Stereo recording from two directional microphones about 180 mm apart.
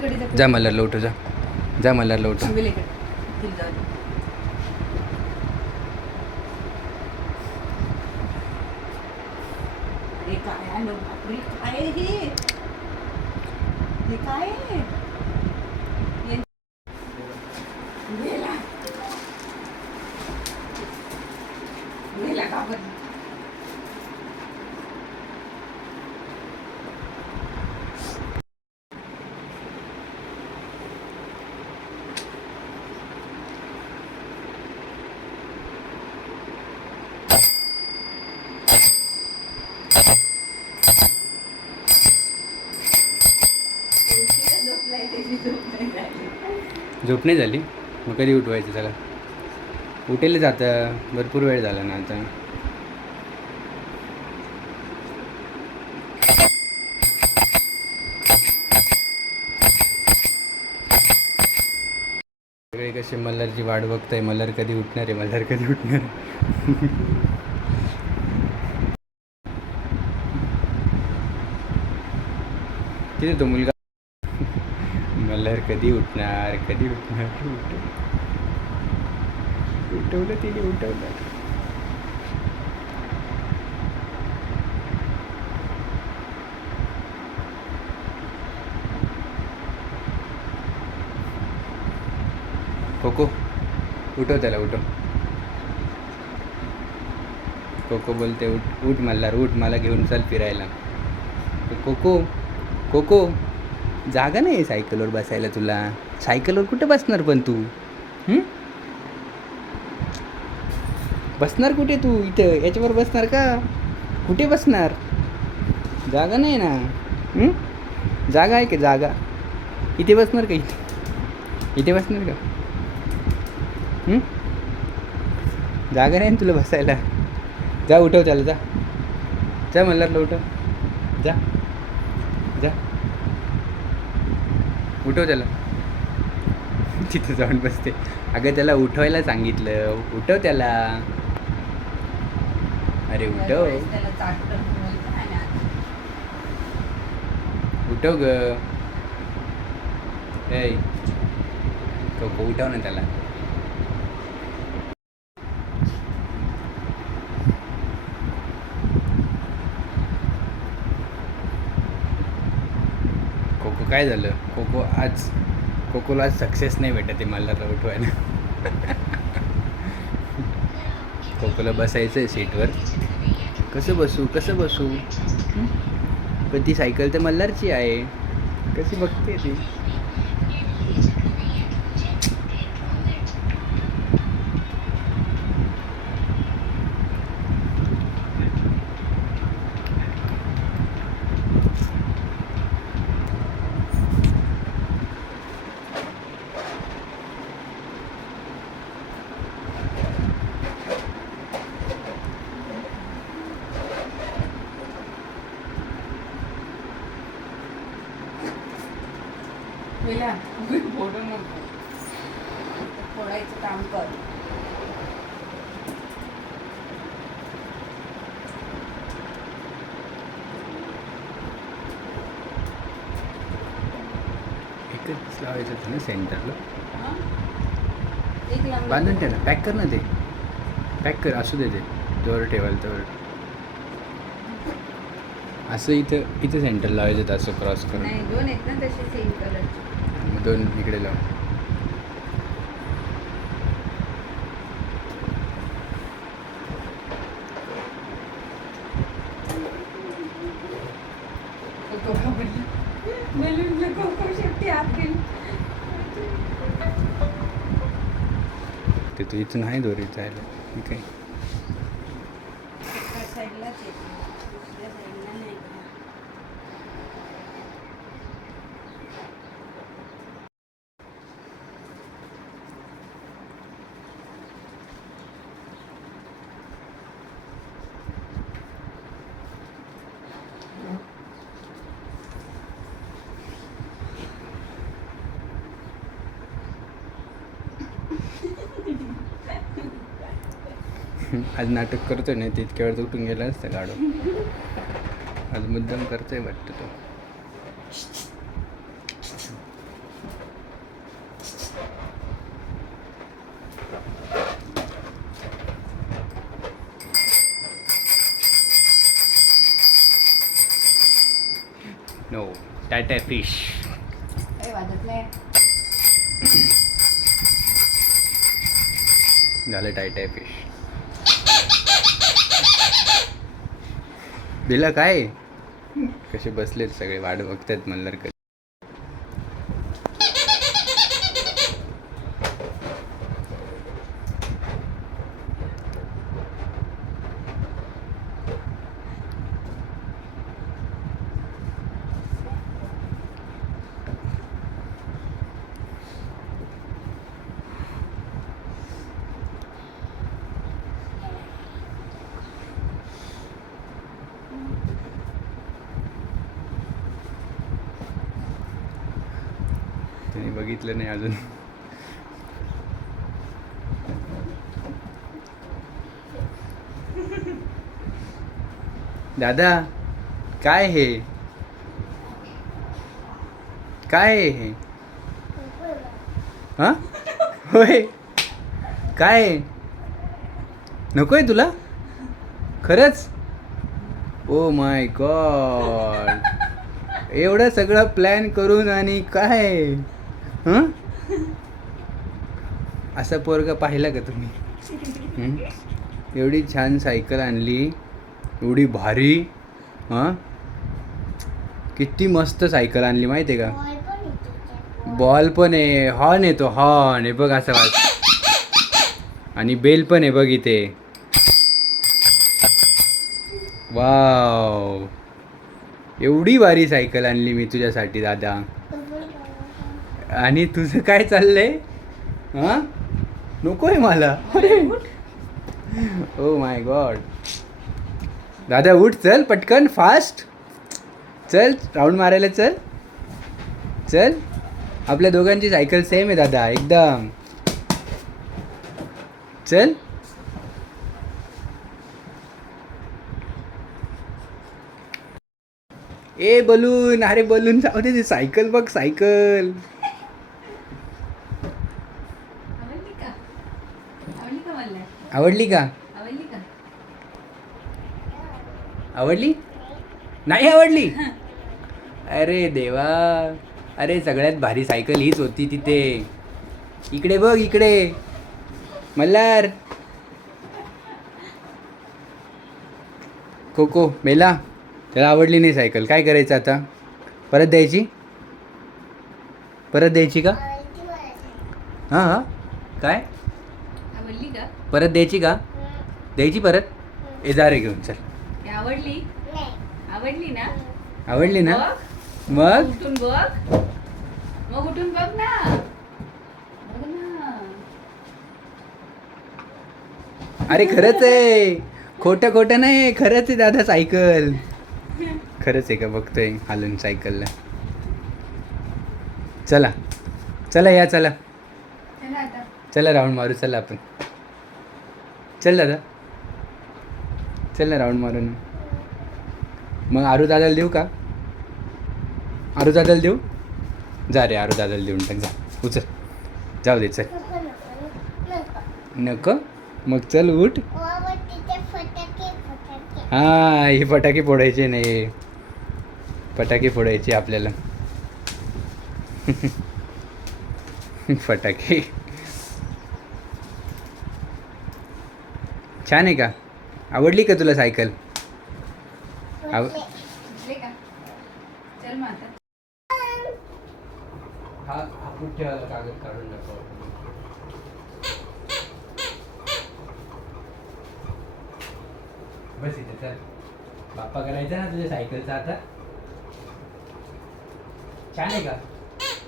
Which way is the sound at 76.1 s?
10° right (ahead or behind).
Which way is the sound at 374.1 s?
15° right (ahead or behind).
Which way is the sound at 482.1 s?
20° right (ahead or behind).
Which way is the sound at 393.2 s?
15° right (ahead or behind).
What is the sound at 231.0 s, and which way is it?
Speech, 15° right (ahead or behind).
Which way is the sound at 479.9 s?
20° right (ahead or behind).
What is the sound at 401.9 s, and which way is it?
Speech, 20° right (ahead or behind).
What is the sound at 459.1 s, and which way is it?
A man's voice, 10° right (ahead or behind).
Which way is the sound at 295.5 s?
15° right (ahead or behind).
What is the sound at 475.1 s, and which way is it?
Speech, 30° right (ahead or behind).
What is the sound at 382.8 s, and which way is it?
Speech, 15° right (ahead or behind).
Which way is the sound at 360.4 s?
15° right (ahead or behind).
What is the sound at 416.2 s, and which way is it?
Speech, 15° right (ahead or behind).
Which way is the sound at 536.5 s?
20° right (ahead or behind).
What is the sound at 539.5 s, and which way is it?
Speech, 15° right (ahead or behind).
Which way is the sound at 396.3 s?
15° right (ahead or behind).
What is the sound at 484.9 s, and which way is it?
A man's voice, 10° right (ahead or behind).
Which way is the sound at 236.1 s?
40° right (ahead or behind).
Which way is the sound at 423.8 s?
20° right (ahead or behind).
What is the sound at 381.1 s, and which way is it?
Speech, 15° right (ahead or behind).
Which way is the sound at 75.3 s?
5° right (ahead or behind).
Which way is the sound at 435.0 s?
20° right (ahead or behind).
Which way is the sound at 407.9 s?
20° right (ahead or behind).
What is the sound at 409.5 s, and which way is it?
Speech, 10° right (ahead or behind).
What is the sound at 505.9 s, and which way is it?
Speech, 20° right (ahead or behind).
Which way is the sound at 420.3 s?
15° right (ahead or behind).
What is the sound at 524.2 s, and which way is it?
Speech, 15° right (ahead or behind).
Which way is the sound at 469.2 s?
15° right (ahead or behind).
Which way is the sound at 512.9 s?
15° right (ahead or behind).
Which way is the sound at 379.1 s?
15° right (ahead or behind).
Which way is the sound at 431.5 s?
15° right (ahead or behind).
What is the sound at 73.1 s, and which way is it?
Speech, 10° right (ahead or behind).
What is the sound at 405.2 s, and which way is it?
Speech, 20° right (ahead or behind).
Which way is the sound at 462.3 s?
15° right (ahead or behind).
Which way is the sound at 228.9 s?
15° right (ahead or behind).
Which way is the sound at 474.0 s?
20° right (ahead or behind).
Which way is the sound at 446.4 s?
20° right (ahead or behind).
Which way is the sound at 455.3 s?
20° right (ahead or behind).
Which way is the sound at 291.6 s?
10° right (ahead or behind).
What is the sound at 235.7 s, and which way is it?
Speech, 25° right (ahead or behind).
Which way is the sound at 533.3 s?
35° right (ahead or behind).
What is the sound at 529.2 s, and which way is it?
Speech, 20° right (ahead or behind).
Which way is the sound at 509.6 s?
15° right (ahead or behind).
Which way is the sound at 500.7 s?
20° right (ahead or behind).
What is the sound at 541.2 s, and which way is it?
Speech, 20° right (ahead or behind).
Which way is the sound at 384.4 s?
15° right (ahead or behind).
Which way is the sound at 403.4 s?
20° right (ahead or behind).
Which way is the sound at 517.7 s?
15° right (ahead or behind).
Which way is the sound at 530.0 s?
30° right (ahead or behind).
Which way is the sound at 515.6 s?
15° right (ahead or behind).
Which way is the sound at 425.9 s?
20° right (ahead or behind).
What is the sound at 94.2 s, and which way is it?
Speech, 15° right (ahead or behind).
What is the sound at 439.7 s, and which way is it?
Speech, 15° right (ahead or behind).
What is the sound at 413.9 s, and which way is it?
Speech, 5° left (ahead or behind).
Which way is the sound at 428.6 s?
15° right (ahead or behind).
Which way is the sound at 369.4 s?
15° right (ahead or behind).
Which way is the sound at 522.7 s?
25° right (ahead or behind).